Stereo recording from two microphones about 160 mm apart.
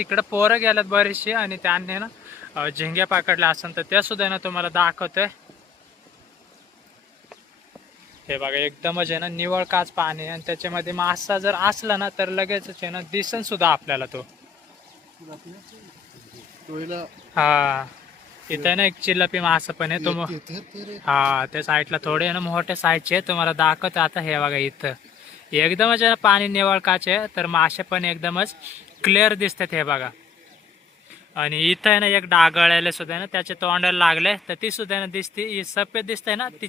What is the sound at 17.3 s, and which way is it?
Speech, 5° right (ahead or behind).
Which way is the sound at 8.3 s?
15° right (ahead or behind).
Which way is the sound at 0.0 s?
10° right (ahead or behind).